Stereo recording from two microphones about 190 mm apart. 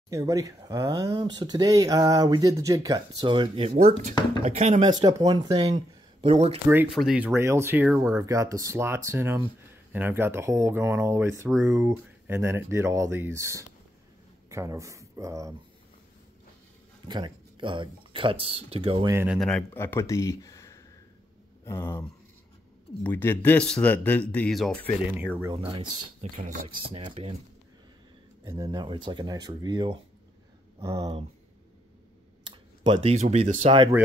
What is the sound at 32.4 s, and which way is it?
Speech, 25° right (ahead or behind).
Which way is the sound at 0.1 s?
15° right (ahead or behind).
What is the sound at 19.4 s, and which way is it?
Speech, 5° left (ahead or behind).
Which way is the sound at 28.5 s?
20° right (ahead or behind).